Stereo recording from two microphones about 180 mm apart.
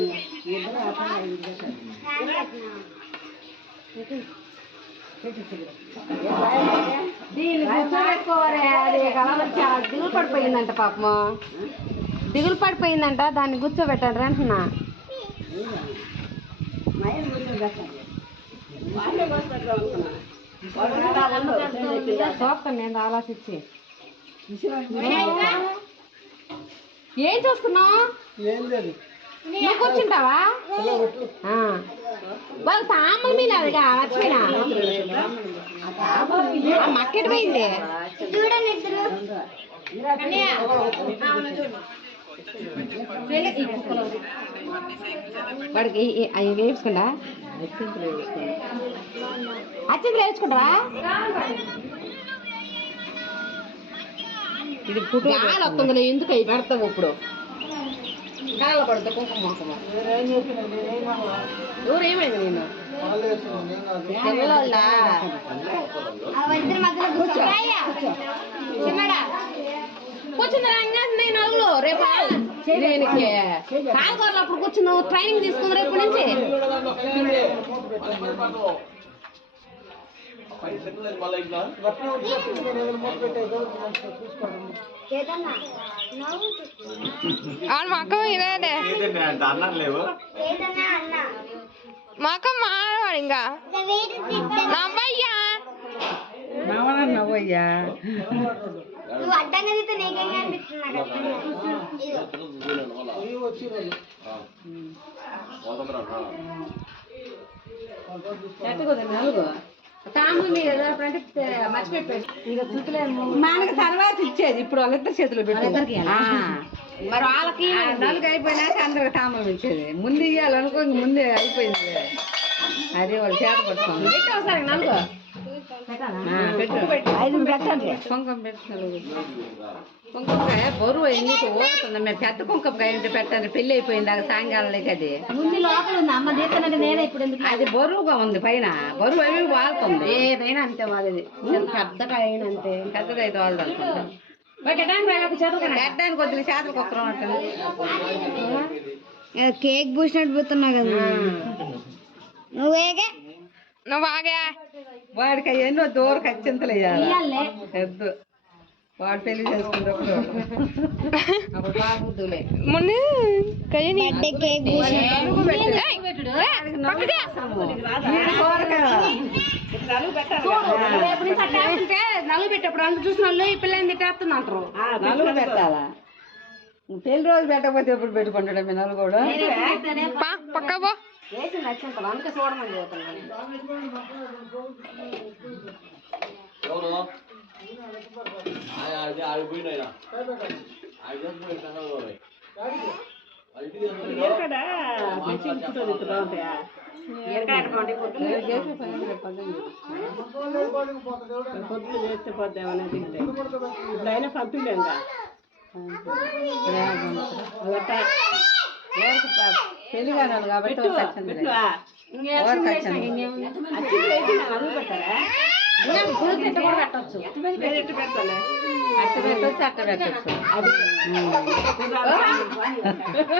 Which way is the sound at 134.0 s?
65° left (ahead or behind).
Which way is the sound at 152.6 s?
40° right (ahead or behind).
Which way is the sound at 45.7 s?
50° left (ahead or behind).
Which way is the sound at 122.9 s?
65° left (ahead or behind).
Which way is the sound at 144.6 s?
50° left (ahead or behind).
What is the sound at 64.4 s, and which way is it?
Speech, 60° left (ahead or behind).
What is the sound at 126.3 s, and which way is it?
A woman's voice, 65° left (ahead or behind).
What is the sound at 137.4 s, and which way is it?
A woman's voice, 65° left (ahead or behind).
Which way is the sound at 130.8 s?
65° left (ahead or behind).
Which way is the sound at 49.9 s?
30° left (ahead or behind).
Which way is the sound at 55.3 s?
50° left (ahead or behind).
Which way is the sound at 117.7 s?
65° left (ahead or behind).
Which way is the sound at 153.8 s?
Centre (ahead or behind).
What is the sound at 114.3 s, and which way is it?
A woman's voice, 65° left (ahead or behind).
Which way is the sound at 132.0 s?
65° left (ahead or behind).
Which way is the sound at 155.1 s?
60° left (ahead or behind).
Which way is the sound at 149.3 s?
50° right (ahead or behind).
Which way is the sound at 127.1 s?
35° right (ahead or behind).